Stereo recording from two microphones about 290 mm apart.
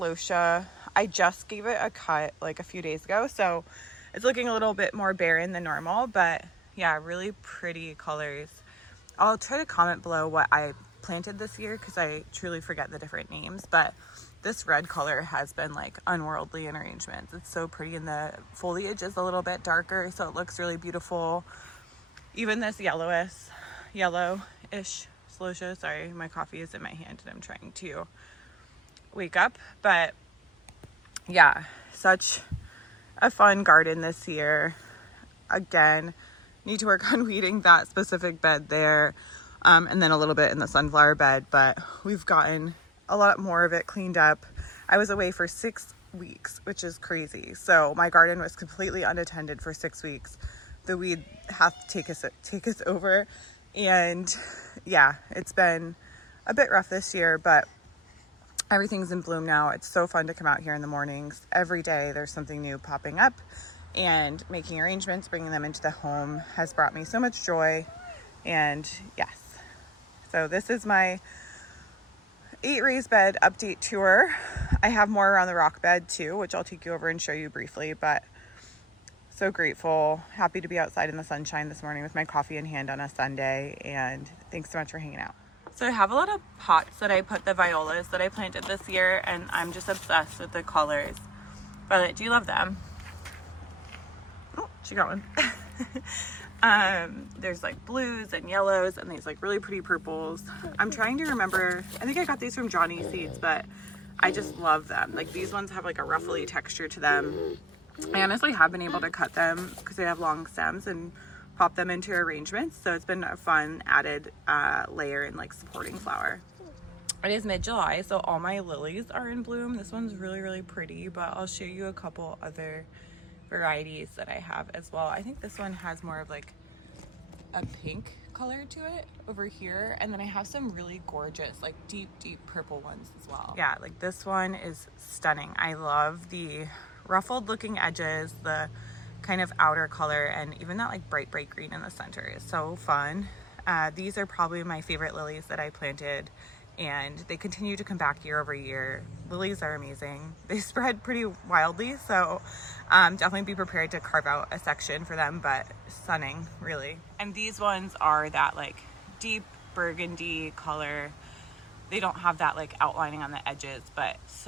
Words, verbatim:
Lotia. I just gave it a cut like a few days ago, so it's looking a little bit more barren than normal, but yeah, really pretty colors. I'll try to comment below what I planted this year because I truly forget the different names, but this red color has been like unworldly in arrangements. It's so pretty, and the foliage is a little bit darker, so it looks really beautiful. Even this yellowish, yellowish Celosia, sorry, my coffee is in my hand and I'm trying to wake up, but yeah, such a fun garden this year. Again, need to work on weeding that specific bed there, um, and then a little bit in the sunflower bed, but we've gotten a lot more of it cleaned up. I was away for six weeks, which is crazy. So my garden was completely unattended for six weeks. The weed has to take us, take us over. And yeah, it's been a bit rough this year, but everything's in bloom now. It's so fun to come out here in the mornings. Every day there's something new popping up, and making arrangements, bringing them into the home has brought me so much joy. And yes, so this is my eight raised bed update tour. I have more around the rock bed too, which I'll take you over and show you briefly, but so grateful, happy to be outside in the sunshine this morning with my coffee in hand on a Sunday, and thanks so much for hanging out. So I have a lot of pots that I put the violas that I planted this year, and I'm just obsessed with the colors. Violet, do you love them? Oh, she got one. Um, there's like blues and yellows and these like really pretty purples. I'm trying to remember, I think I got these from Johnny Seeds, but I just love them. Like these ones have like a ruffly texture to them. I honestly have been able to cut them because they have long stems and pop them into arrangements. So it's been a fun added uh, layer and like supporting flower. It is mid-July, so all my lilies are in bloom. This one's really, really pretty, but I'll show you a couple other varieties that I have as well. I think this one has more of like a pink color to it over here, and then I have some really gorgeous like deep deep purple ones as well. Yeah, like this one is stunning. I love the ruffled looking edges, the kind of outer color, and even that like bright bright green in the center is so fun. Uh, these are probably my favorite lilies that I planted, and they continue to come back year over year. Lilies are amazing. They spread pretty wildly, so um, definitely be prepared to carve out a section for them, but stunning, really. And these ones are that like deep burgundy color. They don't have that like outlining on the edges, but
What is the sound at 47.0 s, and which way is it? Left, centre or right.
Speech, centre.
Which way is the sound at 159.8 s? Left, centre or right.
Centre.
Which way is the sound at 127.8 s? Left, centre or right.
Centre.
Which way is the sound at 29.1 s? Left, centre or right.
Centre.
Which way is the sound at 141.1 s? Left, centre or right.
Centre.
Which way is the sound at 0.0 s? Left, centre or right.
Centre.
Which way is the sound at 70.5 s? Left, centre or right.
Centre.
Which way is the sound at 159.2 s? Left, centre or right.
Right.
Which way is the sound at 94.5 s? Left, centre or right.
Centre.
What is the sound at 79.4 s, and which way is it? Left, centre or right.
Speech, centre.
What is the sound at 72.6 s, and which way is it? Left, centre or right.
Speech, centre.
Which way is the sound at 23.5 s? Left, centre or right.
Centre.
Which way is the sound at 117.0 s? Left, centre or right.
Centre.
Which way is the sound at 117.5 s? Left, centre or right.
Centre.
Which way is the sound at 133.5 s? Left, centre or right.
Centre.